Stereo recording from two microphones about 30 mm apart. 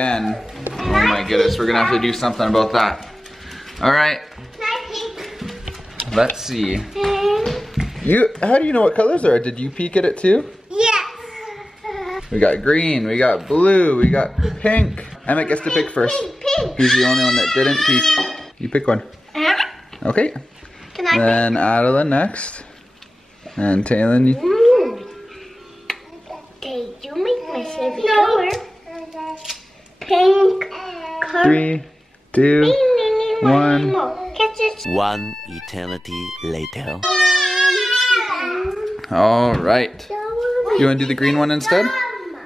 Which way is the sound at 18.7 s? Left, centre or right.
Left.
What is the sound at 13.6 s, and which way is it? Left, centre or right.
A man's voice, left.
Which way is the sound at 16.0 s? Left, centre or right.
Left.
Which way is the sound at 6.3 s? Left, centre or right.
Centre.